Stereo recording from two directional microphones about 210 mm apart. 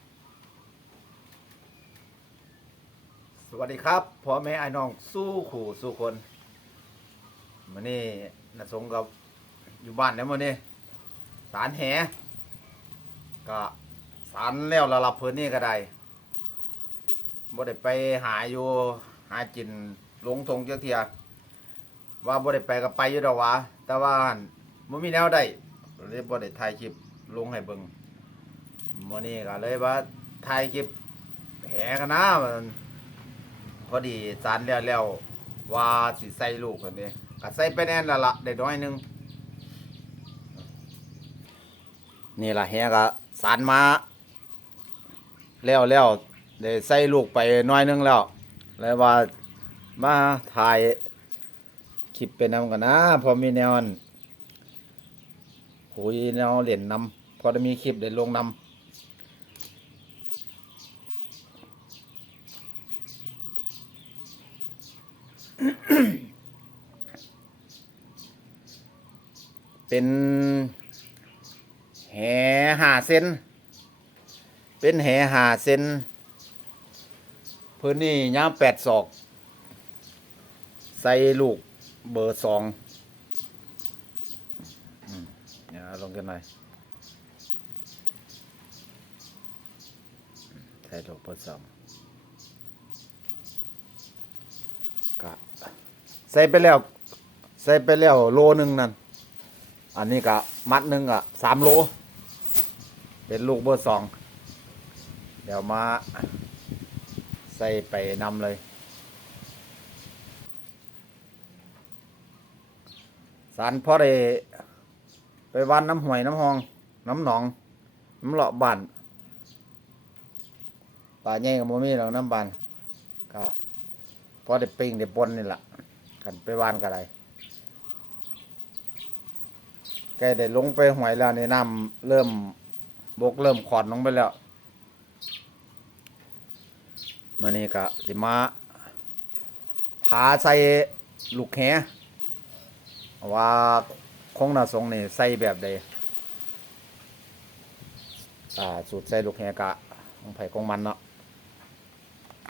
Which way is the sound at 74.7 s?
Centre (ahead or behind).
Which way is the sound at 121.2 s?
20° right (ahead or behind).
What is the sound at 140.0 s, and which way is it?
Speech, 15° right (ahead or behind).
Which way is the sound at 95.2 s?
5° right (ahead or behind).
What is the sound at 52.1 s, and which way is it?
Speech, 30° right (ahead or behind).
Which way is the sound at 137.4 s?
5° left (ahead or behind).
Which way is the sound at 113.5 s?
10° right (ahead or behind).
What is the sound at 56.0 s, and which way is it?
Speech, 30° right (ahead or behind).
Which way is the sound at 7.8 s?
5° left (ahead or behind).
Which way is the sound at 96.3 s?
10° right (ahead or behind).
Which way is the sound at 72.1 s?
5° right (ahead or behind).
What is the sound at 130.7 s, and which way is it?
Speech, 15° right (ahead or behind).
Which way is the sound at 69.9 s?
5° right (ahead or behind).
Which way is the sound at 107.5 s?
5° right (ahead or behind).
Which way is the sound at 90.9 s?
5° right (ahead or behind).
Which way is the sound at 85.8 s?
5° right (ahead or behind).